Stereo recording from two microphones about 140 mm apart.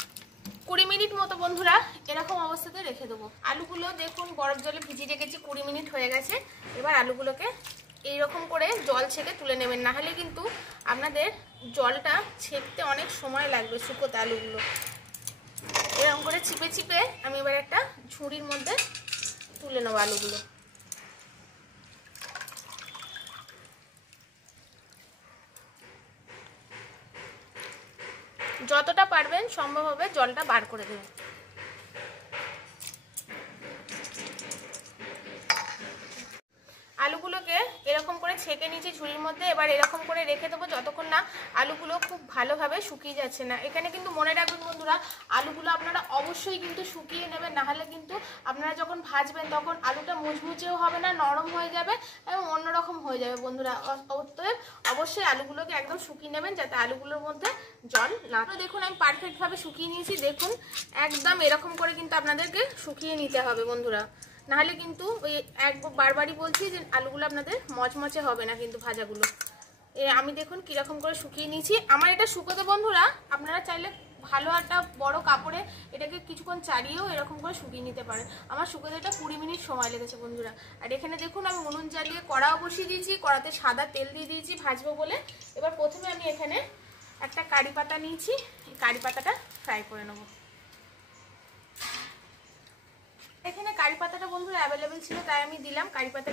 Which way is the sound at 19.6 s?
20° right (ahead or behind).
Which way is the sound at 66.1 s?
25° right (ahead or behind).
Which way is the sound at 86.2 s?
35° left (ahead or behind).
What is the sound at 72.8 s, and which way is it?
A woman's voice, 10° right (ahead or behind).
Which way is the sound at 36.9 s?
10° right (ahead or behind).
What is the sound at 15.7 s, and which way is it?
Speech, 25° right (ahead or behind).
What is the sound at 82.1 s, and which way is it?
A woman's voice, 10° left (ahead or behind).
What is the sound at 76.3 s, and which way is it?
A woman's voice, 10° right (ahead or behind).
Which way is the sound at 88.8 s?
5° right (ahead or behind).